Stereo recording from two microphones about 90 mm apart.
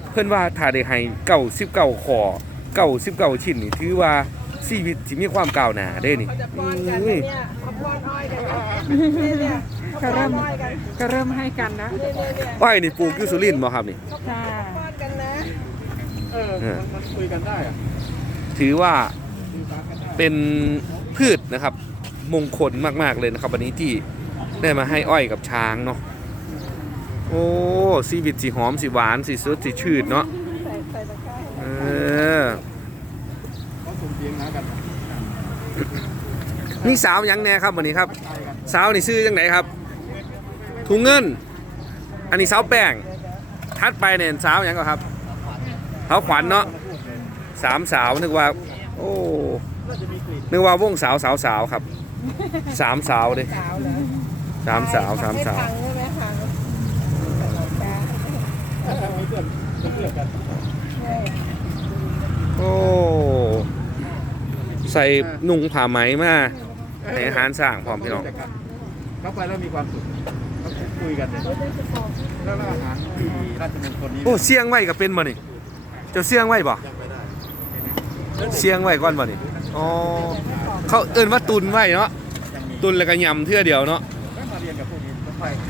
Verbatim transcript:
เพิ่นว่าถ้าได้ให้เก้าสิบเก้าข้อเก้าสิบเก้าชิ้นนี่ถือว่าชีวิตสิมีความก้าวหน้าเด้นี่นี่ก็เริ่มก็เริ่มให้กันนะอ้อยนี่ปลูกอยู่สุรินทร์บ่ครับนี่จ้าเออมันคุยกันได้อะถือว่าเป็นพืชนะครับมงคลมากๆเลยนะครับวันนี้ที่ได้มาให้อ้อยกับช้างเนาะโอ้ชีวิตสีหอมสีหวานสีสดสีชื่นเนาะเออนี่สาวยังแน่ครับวันนี้ครับสาวนี่ซื้อยังไหนครับถุงเงินอันนี้สาวแป้งทัดไปเนี่ยสาวยังก็ครับสาวขวัญเนาะสามสาวนึกว่าโอ้นึกว่าวงสาวสาวสาวครับสามสาวเลยสามสาวสามสาวโอ้ใส่นุ่งผ้าไหมมาในอาหารสร้างพร้อมพี่น้องเข้าไปแล้วมีความสุขเขาคุยกันเนี่ยแล้วอาหารที่ราชมงคลนี้โอ้เสี่ยงไว้กับเป็นบ่นี่เจ้าเสี่ยงไว้บ่เสี่ยงไว้ก่อนบ่นี่อ๋อเขาเอิ้นว่าตุนไว้เนาะตุนแล้วก็ยำเทื่อเดียวเนาะ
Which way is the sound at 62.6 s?
30° left (ahead or behind).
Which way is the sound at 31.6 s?
15° left (ahead or behind).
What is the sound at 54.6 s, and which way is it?
Speech, 30° left (ahead or behind).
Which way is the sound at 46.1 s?
20° left (ahead or behind).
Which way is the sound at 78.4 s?
35° left (ahead or behind).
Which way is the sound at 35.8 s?
30° left (ahead or behind).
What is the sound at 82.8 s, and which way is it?
Speech, 55° left (ahead or behind).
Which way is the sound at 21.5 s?
10° right (ahead or behind).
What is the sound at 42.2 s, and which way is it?
Speech, 25° left (ahead or behind).